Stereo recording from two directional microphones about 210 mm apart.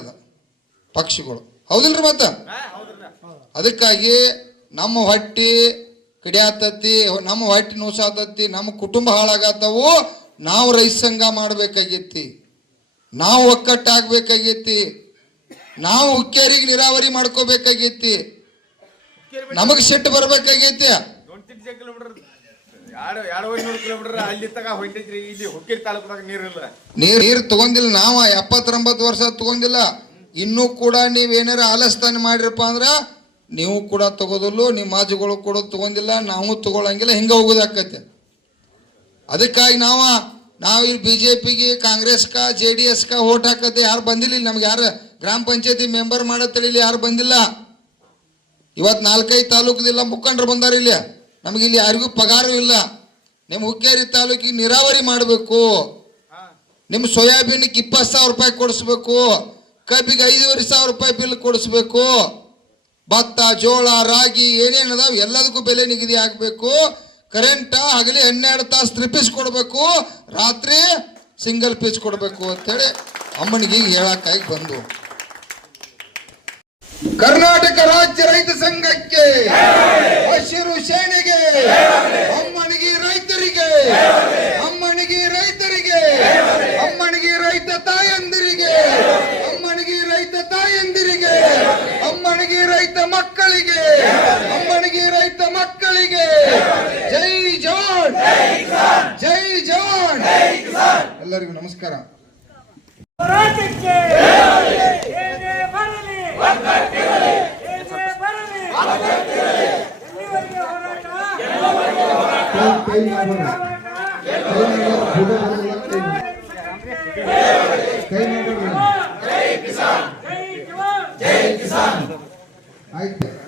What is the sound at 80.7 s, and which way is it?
A man's voice, 45° right (ahead or behind).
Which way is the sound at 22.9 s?
5° left (ahead or behind).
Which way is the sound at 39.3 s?
25° left (ahead or behind).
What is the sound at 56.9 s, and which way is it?
Speech, 25° left (ahead or behind).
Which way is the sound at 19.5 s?
25° left (ahead or behind).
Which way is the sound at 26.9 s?
25° left (ahead or behind).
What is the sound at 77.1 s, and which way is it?
A man's voice, 20° left (ahead or behind).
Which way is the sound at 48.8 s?
25° left (ahead or behind).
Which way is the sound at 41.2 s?
25° left (ahead or behind).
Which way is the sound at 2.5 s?
5° left (ahead or behind).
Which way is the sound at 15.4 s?
45° left (ahead or behind).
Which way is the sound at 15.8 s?
25° left (ahead or behind).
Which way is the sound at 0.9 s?
25° left (ahead or behind).